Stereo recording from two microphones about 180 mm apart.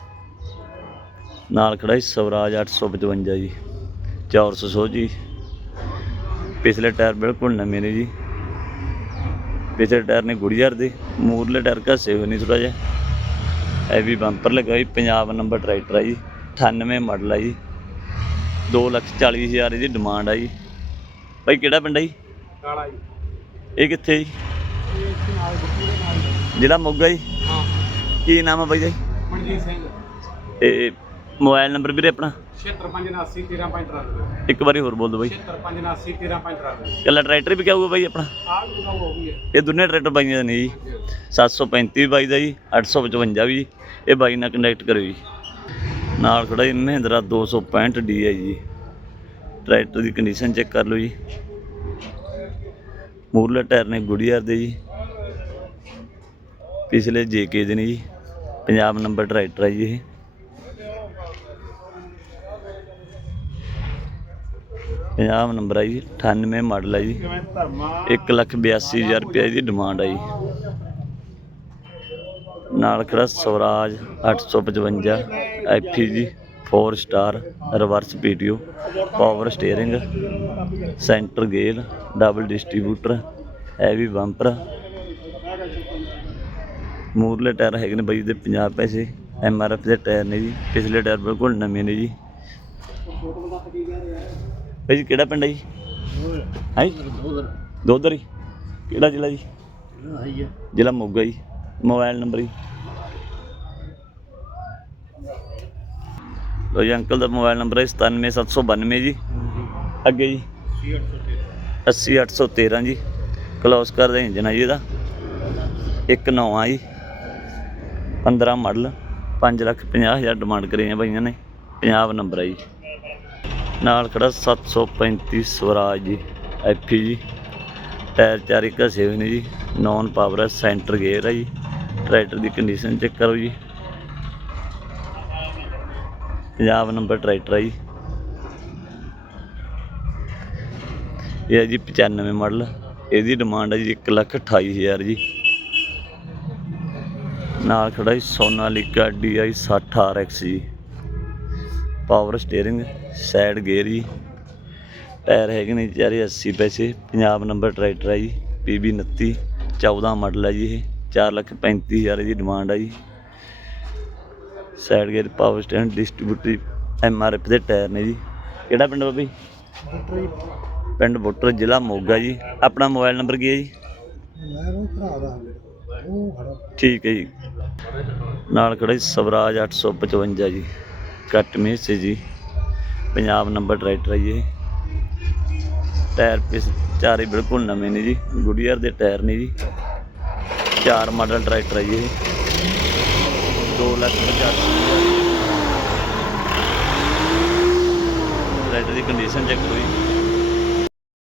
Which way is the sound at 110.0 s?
40° right (ahead or behind).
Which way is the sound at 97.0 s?
75° right (ahead or behind).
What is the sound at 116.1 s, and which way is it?
Speech, 15° right (ahead or behind).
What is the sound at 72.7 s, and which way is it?
Speech, 10° right (ahead or behind).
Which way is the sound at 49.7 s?
Centre (ahead or behind).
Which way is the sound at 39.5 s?
20° right (ahead or behind).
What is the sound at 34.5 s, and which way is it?
A man's voice, 10° right (ahead or behind).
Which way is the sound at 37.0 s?
5° right (ahead or behind).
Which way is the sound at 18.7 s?
5° right (ahead or behind).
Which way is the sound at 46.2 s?
5° right (ahead or behind).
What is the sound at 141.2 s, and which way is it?
A man's voice, 10° right (ahead or behind).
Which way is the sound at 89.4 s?
15° right (ahead or behind).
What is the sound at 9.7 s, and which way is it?
Speech, 10° right (ahead or behind).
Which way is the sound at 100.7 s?
25° right (ahead or behind).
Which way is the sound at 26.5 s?
15° right (ahead or behind).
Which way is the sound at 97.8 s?
30° right (ahead or behind).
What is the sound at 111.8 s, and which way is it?
Speech, 25° right (ahead or behind).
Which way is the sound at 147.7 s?
15° right (ahead or behind).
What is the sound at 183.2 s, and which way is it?
Speech, 5° right (ahead or behind).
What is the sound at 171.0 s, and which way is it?
Speech, 25° right (ahead or behind).